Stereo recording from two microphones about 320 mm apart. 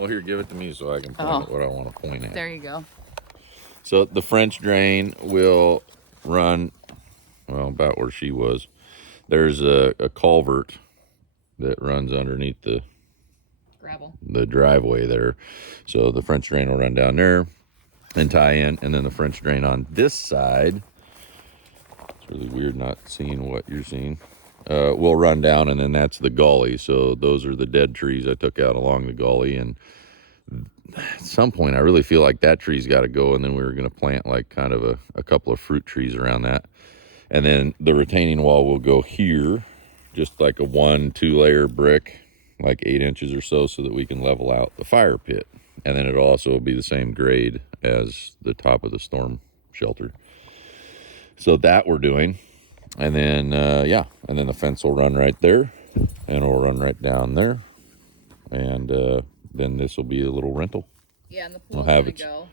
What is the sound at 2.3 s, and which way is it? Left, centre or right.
Speech, centre.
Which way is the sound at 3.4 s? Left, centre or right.
Right.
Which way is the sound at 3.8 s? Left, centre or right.
Right.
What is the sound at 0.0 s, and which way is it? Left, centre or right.
Speech, right.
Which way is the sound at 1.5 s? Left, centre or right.
Right.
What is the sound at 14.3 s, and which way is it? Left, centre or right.
Speech, right.